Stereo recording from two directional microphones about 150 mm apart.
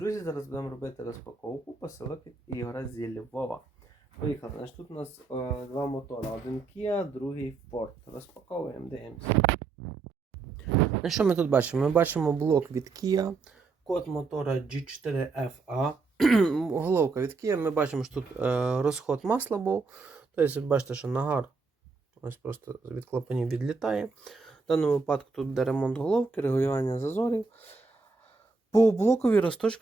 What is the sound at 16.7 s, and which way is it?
Speech, 15° right (ahead or behind).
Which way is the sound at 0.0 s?
20° left (ahead or behind).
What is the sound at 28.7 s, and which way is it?
Speech, 20° left (ahead or behind).